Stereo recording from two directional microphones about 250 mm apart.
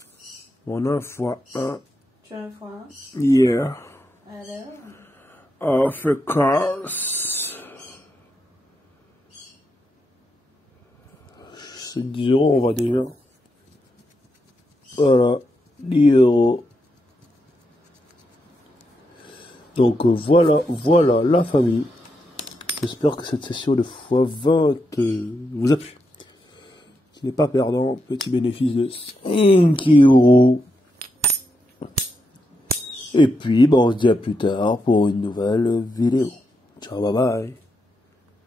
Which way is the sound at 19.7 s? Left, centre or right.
Left.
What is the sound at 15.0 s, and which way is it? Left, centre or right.
Speech, left.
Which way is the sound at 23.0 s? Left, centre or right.
Centre.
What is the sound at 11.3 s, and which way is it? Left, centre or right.
Speech, centre.